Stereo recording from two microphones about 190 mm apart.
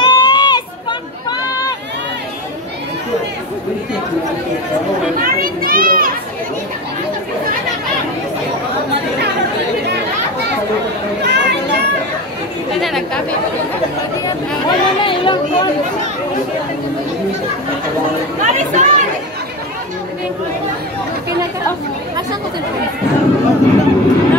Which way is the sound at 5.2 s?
50° right (ahead or behind).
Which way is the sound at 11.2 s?
60° right (ahead or behind).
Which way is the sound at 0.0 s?
25° left (ahead or behind).